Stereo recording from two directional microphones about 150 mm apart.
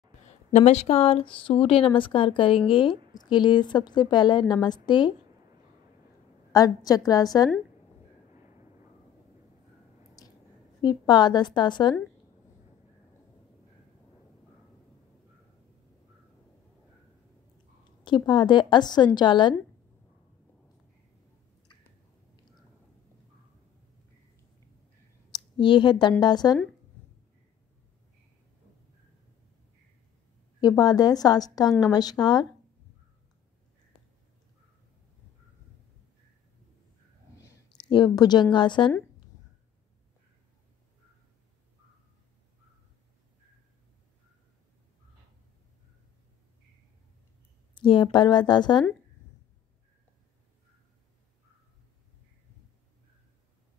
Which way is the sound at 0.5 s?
50° left (ahead or behind).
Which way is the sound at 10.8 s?
30° left (ahead or behind).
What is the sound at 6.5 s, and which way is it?
A woman's voice, 25° left (ahead or behind).